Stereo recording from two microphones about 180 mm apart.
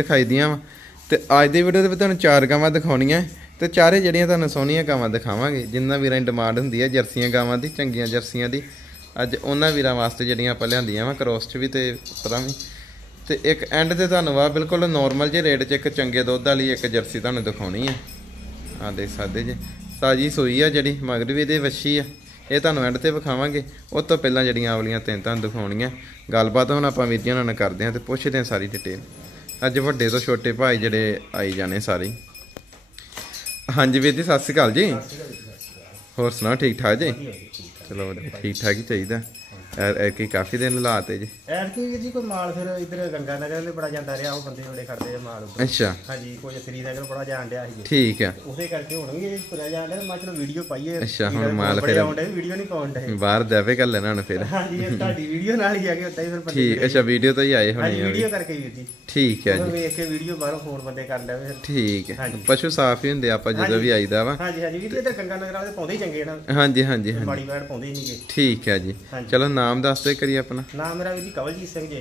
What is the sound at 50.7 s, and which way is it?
Speech, 15° right (ahead or behind).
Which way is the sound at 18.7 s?
10° right (ahead or behind).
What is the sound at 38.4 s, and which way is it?
Speech, 10° right (ahead or behind).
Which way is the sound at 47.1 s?
10° right (ahead or behind).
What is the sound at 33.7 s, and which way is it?
Speech, 10° right (ahead or behind).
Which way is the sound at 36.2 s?
10° right (ahead or behind).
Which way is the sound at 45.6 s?
15° right (ahead or behind).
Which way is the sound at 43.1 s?
15° right (ahead or behind).